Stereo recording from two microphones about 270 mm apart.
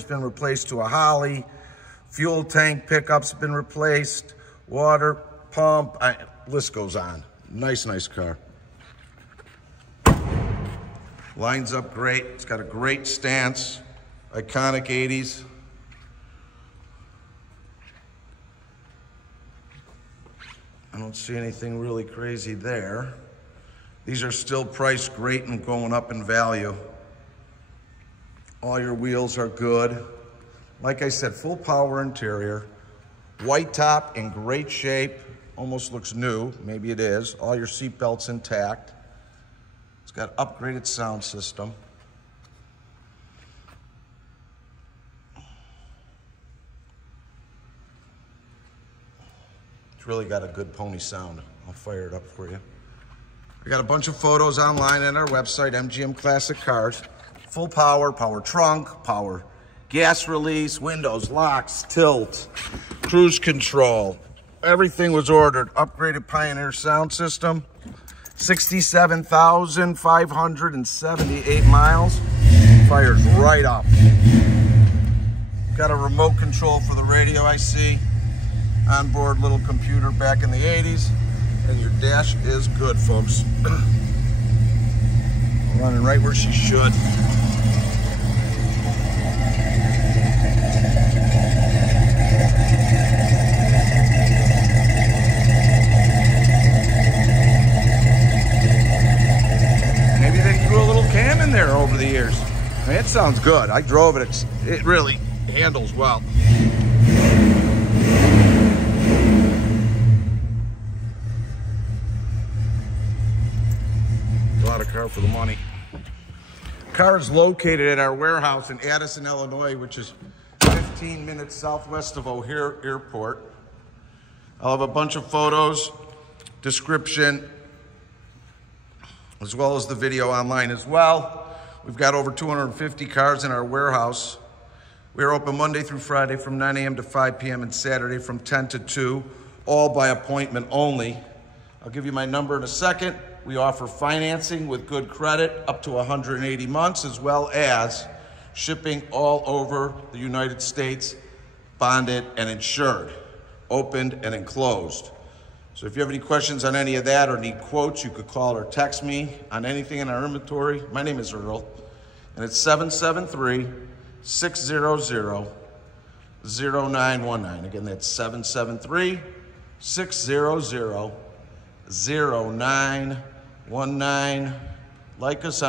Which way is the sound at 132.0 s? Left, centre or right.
Centre.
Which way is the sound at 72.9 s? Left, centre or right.
Centre.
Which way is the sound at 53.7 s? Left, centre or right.
Centre.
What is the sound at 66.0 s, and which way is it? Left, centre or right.
Speech, centre.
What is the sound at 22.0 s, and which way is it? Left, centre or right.
Speech, centre.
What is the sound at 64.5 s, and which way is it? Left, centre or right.
Speech, centre.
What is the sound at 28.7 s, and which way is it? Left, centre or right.
A man's voice, centre.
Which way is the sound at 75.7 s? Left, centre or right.
Centre.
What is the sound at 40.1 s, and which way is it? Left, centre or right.
Speech, centre.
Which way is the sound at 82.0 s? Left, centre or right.
Centre.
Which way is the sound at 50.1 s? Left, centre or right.
Centre.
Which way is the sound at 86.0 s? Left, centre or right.
Left.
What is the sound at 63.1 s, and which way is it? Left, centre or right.
Speech, centre.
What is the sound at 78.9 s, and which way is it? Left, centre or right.
Speech, centre.